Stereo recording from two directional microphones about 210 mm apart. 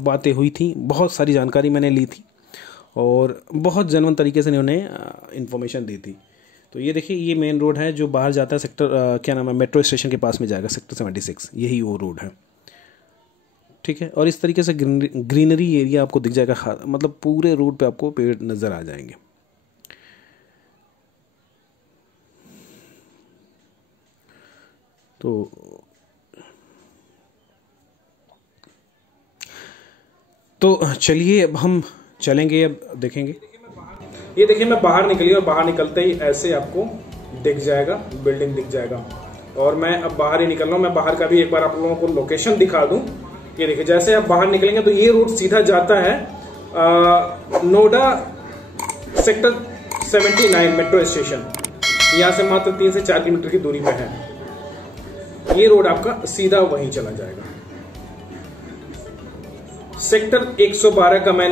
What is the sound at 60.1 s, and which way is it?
A man's voice, 10° left (ahead or behind).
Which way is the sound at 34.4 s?
10° left (ahead or behind).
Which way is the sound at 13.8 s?
40° left (ahead or behind).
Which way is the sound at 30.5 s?
40° left (ahead or behind).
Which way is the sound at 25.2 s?
45° left (ahead or behind).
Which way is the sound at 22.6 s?
40° left (ahead or behind).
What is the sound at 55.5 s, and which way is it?
A man's voice, 10° left (ahead or behind).